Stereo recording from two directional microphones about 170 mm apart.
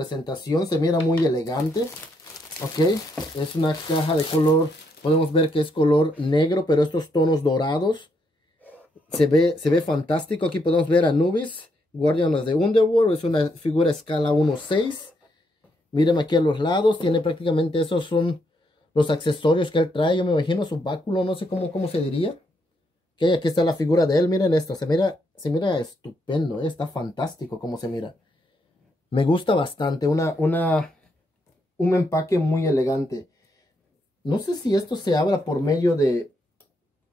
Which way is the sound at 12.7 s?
30° left (ahead or behind).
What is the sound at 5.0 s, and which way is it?
Speech, 30° left (ahead or behind).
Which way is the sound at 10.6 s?
30° left (ahead or behind).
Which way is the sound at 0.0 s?
25° left (ahead or behind).